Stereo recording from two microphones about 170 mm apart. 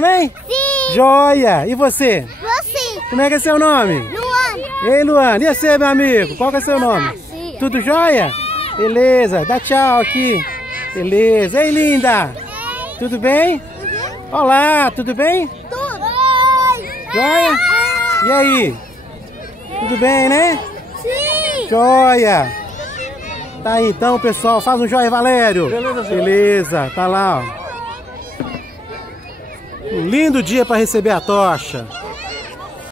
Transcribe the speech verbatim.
Também? Sim. Joia. E você? Você. Como é que é seu nome? Luana. Ei, Luana. E você, meu amigo? Qual que é seu nome? Garcia. Tudo jóia? Beleza. Dá tchau aqui. Beleza. Ei, linda. Ei. Tudo bem? Uhum. Olá, tudo bem? Tudo. Joia? E aí? Tudo bem, né? Sim. Joia. Tá aí então, pessoal. Faz um joia, Valério. Beleza, senhor. Beleza. Tá lá, ó. Um lindo dia para receber a tocha.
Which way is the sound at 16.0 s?
35° right (ahead or behind).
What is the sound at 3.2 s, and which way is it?
A child's voice, 10° left (ahead or behind).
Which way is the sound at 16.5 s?
20° right (ahead or behind).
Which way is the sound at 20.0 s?
15° left (ahead or behind).